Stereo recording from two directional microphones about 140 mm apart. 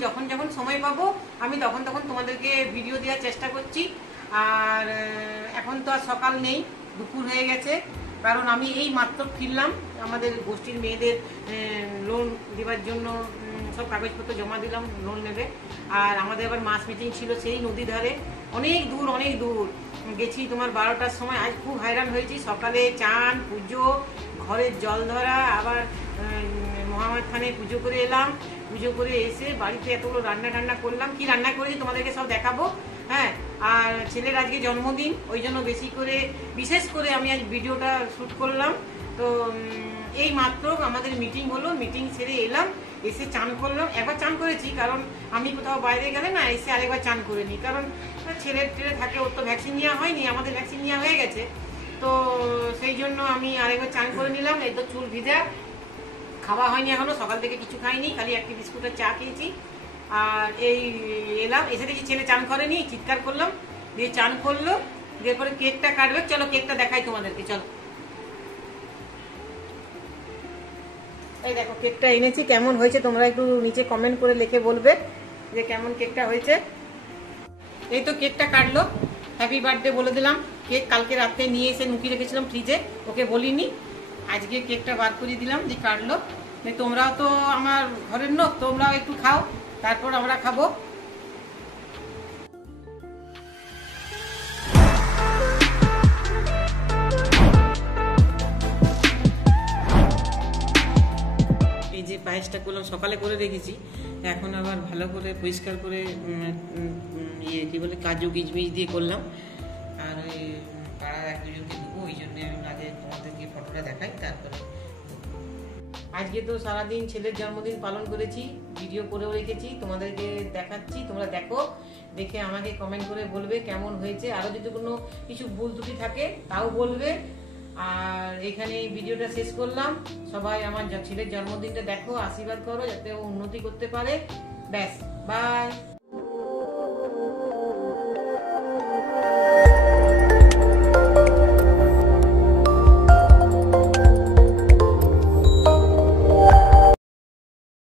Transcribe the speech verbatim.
যখন যখন সময় পাবো আমি তখন তখন তোমাদেরকে ভিডিও দেওয়ার চেষ্টা করছি। আর এখন তো আর সকাল নেই, দুপুর হয়ে গেছে, কারণ আমি এই মাত্র ফিরলাম আমাদের গোষ্ঠীর মেয়েদের লোন দেওয়ার জন্য সব কাগজপত্র জমা দিলাম, লোন নেবে। আর আমাদের আবার মাস মিটিং ছিল সেই নদী ধারে, অনেক দূর অনেক দূর গেছি তোমার বারোটার সময়। আজ খুব হয়রান হয়েছি, সকালে চান, পুজো, ঘরের জল ধরা, আবার মহামাদ খানে পুজো করে এলাম, পুজো করে এসে বাড়িতে এতগুলো রান্না টান্না করলাম। কি রান্না করেছি তোমাদেরকে সব দেখাবো। হ্যাঁ, আর ছেলের আজকে জন্মদিন, ওই জন্য বেশি করে বিশেষ করে আমি আজ ভিডিওটা শ্যুট করলাম। তো এই মাত্র আমাদের মিটিং হলো, মিটিং সেরে এলাম, এসে চান করলাম। একবার চান করেছি কারণ আমি কোথাও বাইরে গেলে না এসে আরেকবার চান করে নিই, কারণ ছেলের টেলে থাকে, ওর তো ভ্যাকসিন নেওয়া হয়নি, আমাদের ভ্যাকসিন নেওয়া হয়ে গেছে, তো সেই জন্য আমি আরেকবার চান করে নিলাম। এই তো চুল ভিজা, খাওয়া হয়নি এখনো, সকাল থেকে কিছু খাইনি, খালি একটি বিস্কুটের চা খেয়েছি। আর এই এলাম, এসে দেখি ছেলে চান করেনি, চিৎকার করলাম, দিয়ে চান করলো, দিয়ে পরে কেকটা কাটবে। চলো কেকটা দেখাই তোমাদেরকে, চলো। এই দেখো কেকটা এনেছি, কেমন হয়েছে তোমরা একটু নিচে কমেন্ট করে লিখে বলবে যে কেমন কেকটা হয়েছে। এই তো কেকটা কাটলো, হ্যাপি বার্থডে বলে দিলাম। কেক কালকে রাতে নিয়ে এসে নুকিয়ে রেখেছিলাম ফ্রিজে, ওকে বলিনি, আজকে কেকটা বার করে দিলাম, যে কাটলো। তোমরাও তো আমার ঘরের লোক, তোমরাও একটু খাও, তারপর আমরা খাবো। এই যে পায়েসটা করলাম, সকালে করে রেখেছি, এখন আবার ভালো করে পরিষ্কার করে ইয়ে কি বলে কাজু কিচমিচ দিয়ে করলাম। আর ওই পাড়ার এক দুজনকে দেবো, ওই জন্য আমি আগে তোমাদেরকে ফটোটা দেখাই, তারপরে আজকে তো সারাদিন ছেলের জন্মদিন পালন করেছি, ভিডিও করেও রেখেছি, তোমাদেরকে দেখাচ্ছি, তোমরা দেখো, দেখে আমাকে কমেন্ট করে বলবে কেমন হয়েছে। আরও যদি কোনো কিছু ভুল ত্রুটি থাকে তাও বলবে। আর এখানে ভিডিওটা শেষ করলাম। সবাই আমার ছেলের জন্মদিনটা দেখো, আশীর্বাদ করো যাতে ও উন্নতি করতে পারে। ব্যাস, বাই।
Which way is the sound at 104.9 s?
55° right (ahead or behind).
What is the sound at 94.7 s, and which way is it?
Music, centre (ahead or behind).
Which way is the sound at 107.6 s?
70° right (ahead or behind).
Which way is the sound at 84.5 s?
Centre (ahead or behind).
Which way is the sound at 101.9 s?
50° right (ahead or behind).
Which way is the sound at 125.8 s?
5° right (ahead or behind).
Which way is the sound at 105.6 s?
55° right (ahead or behind).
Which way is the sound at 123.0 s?
Centre (ahead or behind).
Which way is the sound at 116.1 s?
Centre (ahead or behind).